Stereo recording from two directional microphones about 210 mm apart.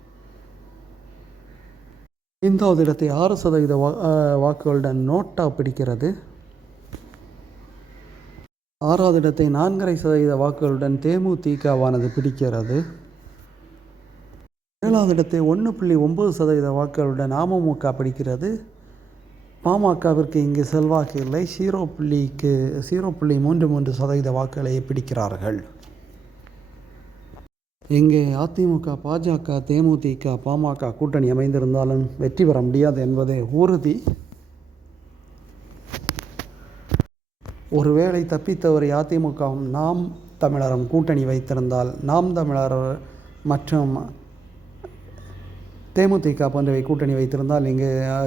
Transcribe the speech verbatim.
ஐந்தாவது இடத்தை ஆறு சதவீத வா வாக்குகளுடன் நோட்டா பிடிக்கிறது. ஆறாவது இடத்தை நான்கரை சதவீத வாக்குகளுடன் தேமுதிகவானது பிடிக்கிறது. ஏழாவது இடத்தை ஒன்று புள்ளி ஒம்பது சதவீத வாக்குகளுடன் அமமுக பிடிக்கிறது. பாமகவிற்கு இங்கு செல்வாக்கு இல்லை. ஜீரோ புள்ளிக்கு ஜீரோ புள்ளி மூன்று மூன்று சதவீத வாக்குகளை பிடிக்கிறார்கள். இங்கே அதிமுக, பாஜக, தேமுதிக, பாமக கூட்டணி அமைந்திருந்தாலும் வெற்றி பெற முடியாது என்பது உறுதி. ஒருவேளை தப்பித்தவரை அதிமுகவும் நாம் தமிழரும் கூட்டணி வைத்திருந்தால், நாம் தமிழர் மற்றும் தேமுதிக போன்றவை கூட்டணி வைத்திருந்தால் இங்கு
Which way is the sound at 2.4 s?
5° right (ahead or behind).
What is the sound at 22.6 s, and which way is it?
Speech, 10° right (ahead or behind).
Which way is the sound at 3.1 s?
20° right (ahead or behind).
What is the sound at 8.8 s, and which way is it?
Speech, 20° right (ahead or behind).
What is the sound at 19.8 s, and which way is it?
A man's voice, 10° right (ahead or behind).